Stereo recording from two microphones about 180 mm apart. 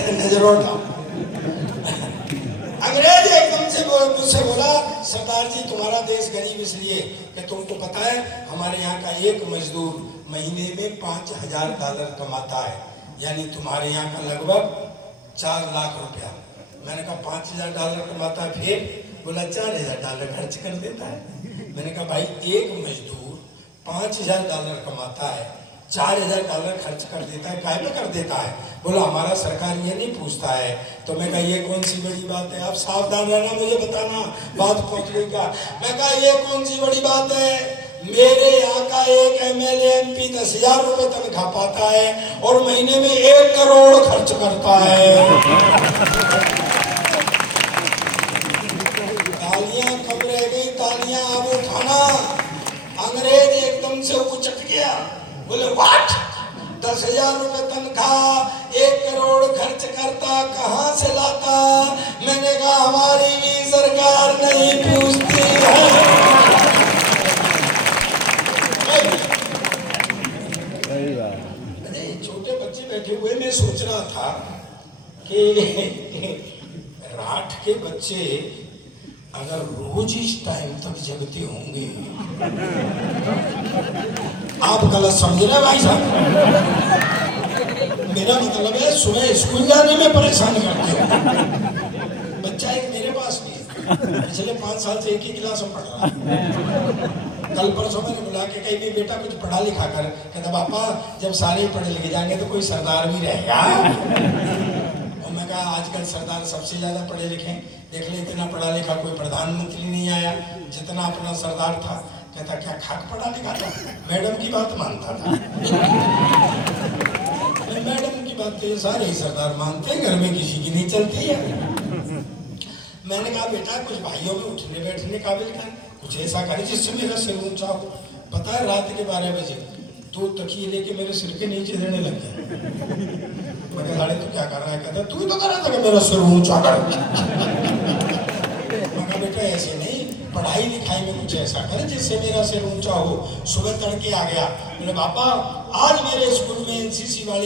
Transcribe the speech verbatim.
नजर उठा। अंग्रेज एकदम से मुझसे बोला, सरदार जी तुम्हारा देश गरीब इसलिए कि तुमको पता है हमारे यहाँ का एक मजदूर महीने में पाँच हजार डॉलर कमाता है, यानी तुम्हारे यहाँ का लगभग चार लाख रुपया। मैंने कहा पाँच हजार डॉलर कमाता है, फिर बोला चार हजार डॉलर खर्च कर देता है। मैंने कहा भाई एक मजदूर पाँच हजार डॉलर कमाता है, चार हजार डॉलर खर्च कर देता है, काय में कर देता है? बोला हमारा सरकार ये नहीं पूछता है। तो मैं कहा ये कौन सी बड़ी बात है, आप सावधान रहना, मुझे बताना बात पहुंचेगा। मैं कहा ये कौन सी बड़ी बात है, मेरे यहाँ का एक M L A M P दस हजार रुपये तनख्वाह पाता है और महीने में एक करोड़ खर्च करता है। तालियां कम रह गई, तालियां अब उठाना। अंग्रेज एकदम से उचट गया, बोले व्हाट, दस हजार रुपये तनख्वाह, एक करोड़ खर्च करता, कहाँ से लाता? मैंने कहा हमारी भी सरकार नहीं पूछती है। अरे छोटे बच्चे बैठे हुए, मैं सोच रहा था कि राठ के बच्चे अगर रोज इस टाइम तक जगते होंगे, आप गलत समझ रहे भाई साहब, मेरा मतलब है सुबह स्कूल जाने में परेशान करते हो। बच्चा एक मेरे पास भी है, पिछले पाँच साल से एक ही क्लास में पढ़ रहा है। कल परसों मैंने बुला के कहीं भी बेटा कुछ पढ़ा लिखा कर, कहता पापा जब सारे पढ़े लिखे जाएंगे तो कोई सरदार भी रहेगा। और मैं कहा आजकल सरदार सबसे ज्यादा पढ़े लिखे, देख ले इतना पढ़ा लिखा कोई प्रधानमंत्री नहीं आया जितना अपना सरदार था। कहता क्या खाक पढ़ा लिखा था, मैडम की बात मानता था। मैडम की बात तो सारे ही सरदार मानते, घर में किसी की नहीं चलती है। मैंने कहा बेटा कुछ भाइयों में उठने बैठने काबिल कर, कुछ ऐसा करे जिससे मेरा सिर ऊंचा हो। पता है रात के बारह बजे दो तकिए लेके मेरे सिर के नीचे देने लग गए। मैंने साढ़े तो क्या कर रहा है? कहता तू तो कर रहा था कि मेरा सिर ऊंचा कर। मैं बेटा ऐसे नहीं, पढ़ाई लिखाई में कुछ ऐसा करे जिससे मेरा सिर ऊंचा हो। सुबह तड़के आ गया, बोले पापा आज मेरे स्कूल में एनसीसी वाले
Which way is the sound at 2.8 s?
20° left (ahead or behind).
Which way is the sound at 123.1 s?
25° left (ahead or behind).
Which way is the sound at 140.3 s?
25° left (ahead or behind).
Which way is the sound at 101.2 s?
20° left (ahead or behind).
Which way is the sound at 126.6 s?
20° left (ahead or behind).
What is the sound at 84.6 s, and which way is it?
A man's voice, 20° left (ahead or behind).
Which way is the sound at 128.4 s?
25° left (ahead or behind).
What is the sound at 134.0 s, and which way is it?
A man's voice, 20° left (ahead or behind).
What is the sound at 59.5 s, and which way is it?
Speech, 25° left (ahead or behind).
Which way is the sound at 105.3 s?
20° left (ahead or behind).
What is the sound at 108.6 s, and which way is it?
A woman's voice, 25° left (ahead or behind).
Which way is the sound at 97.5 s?
20° left (ahead or behind).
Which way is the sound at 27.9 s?
15° left (ahead or behind).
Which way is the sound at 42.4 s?
25° left (ahead or behind).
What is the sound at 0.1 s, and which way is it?
A man's voice, 20° left (ahead or behind).